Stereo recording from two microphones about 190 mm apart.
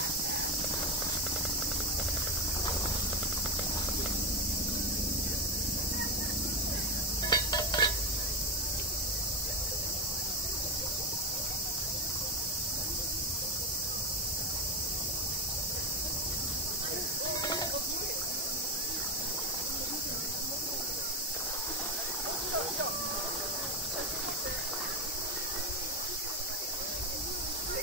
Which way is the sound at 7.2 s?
20° left (ahead or behind).